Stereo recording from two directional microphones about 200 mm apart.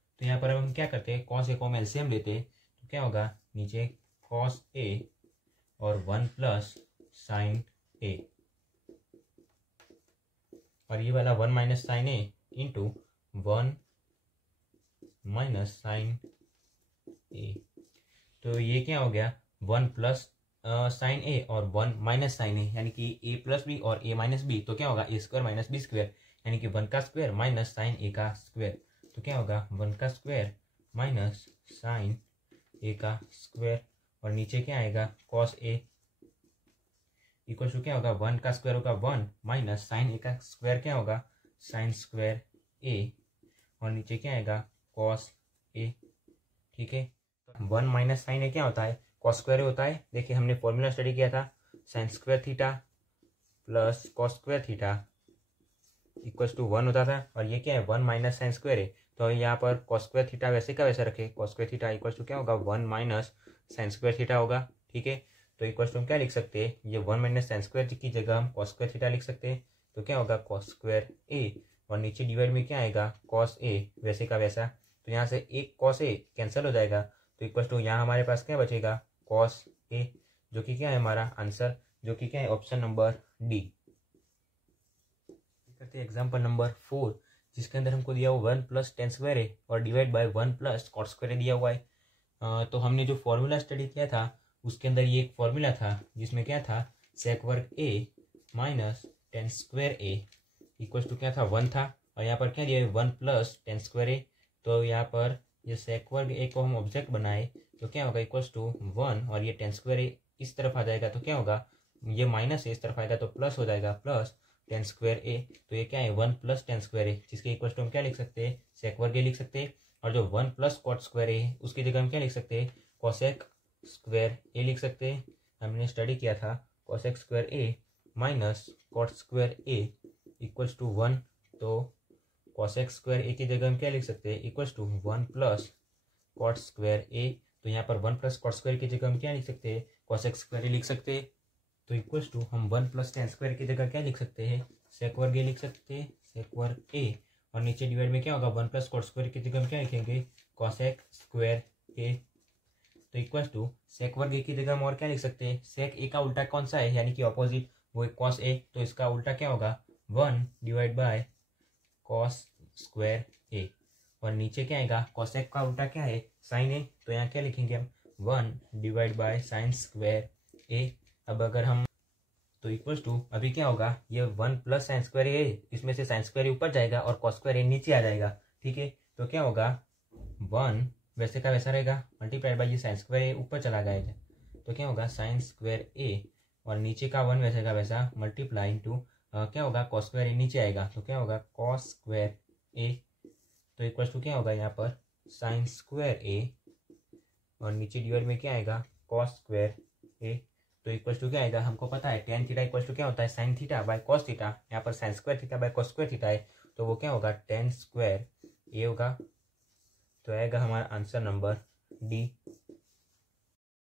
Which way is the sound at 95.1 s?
25° left (ahead or behind).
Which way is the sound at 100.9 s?
25° left (ahead or behind).